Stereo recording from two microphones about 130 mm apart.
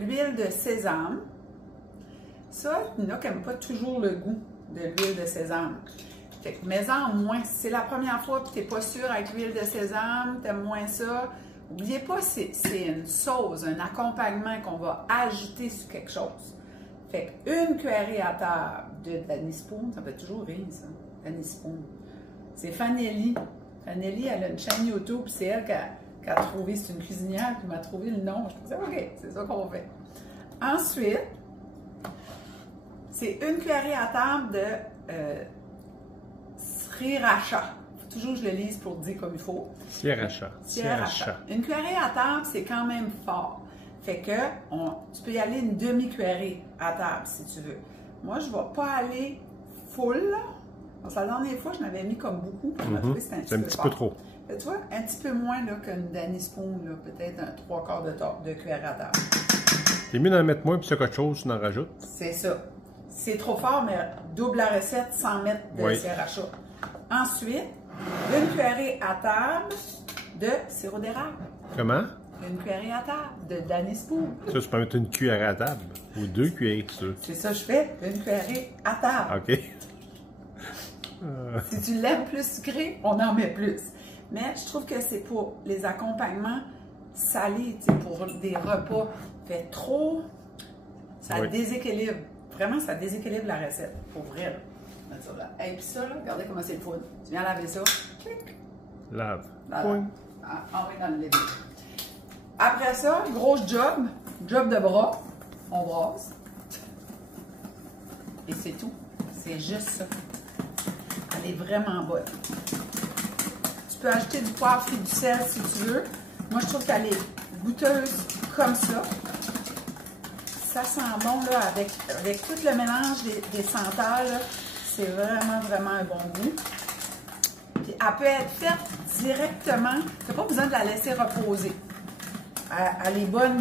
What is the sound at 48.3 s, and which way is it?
A woman's voice, 15° right (ahead or behind).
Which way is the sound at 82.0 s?
5° right (ahead or behind).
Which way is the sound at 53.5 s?
15° left (ahead or behind).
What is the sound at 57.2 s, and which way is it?
A woman's voice, 10° right (ahead or behind).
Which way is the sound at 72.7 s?
10° right (ahead or behind).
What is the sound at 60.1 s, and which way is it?
Speech, 10° left (ahead or behind).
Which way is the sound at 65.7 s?
10° left (ahead or behind).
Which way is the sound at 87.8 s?
5° right (ahead or behind).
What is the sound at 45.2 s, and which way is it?
A woman's voice, 10° right (ahead or behind).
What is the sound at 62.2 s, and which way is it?
A woman's voice, 15° right (ahead or behind).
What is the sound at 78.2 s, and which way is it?
A woman's voice, 5° right (ahead or behind).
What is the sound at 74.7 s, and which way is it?
Speech, 15° left (ahead or behind).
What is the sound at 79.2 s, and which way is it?
Speech, 10° left (ahead or behind).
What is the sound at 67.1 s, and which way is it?
A woman's voice, 15° right (ahead or behind).